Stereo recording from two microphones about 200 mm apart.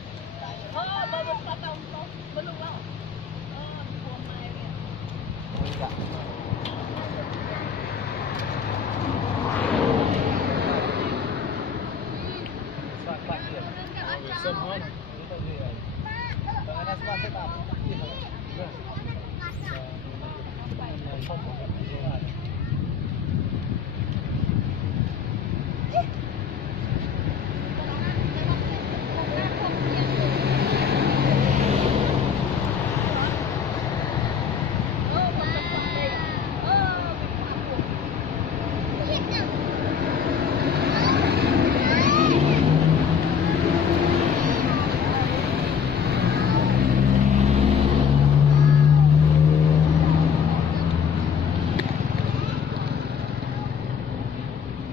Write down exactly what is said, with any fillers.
Oh, baru empat tahun toh. Belum lah. Oh, di buang airnya. Enggak. Semua. Jangan asal tak.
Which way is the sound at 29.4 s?
50° right (ahead or behind).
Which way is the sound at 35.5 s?
50° right (ahead or behind).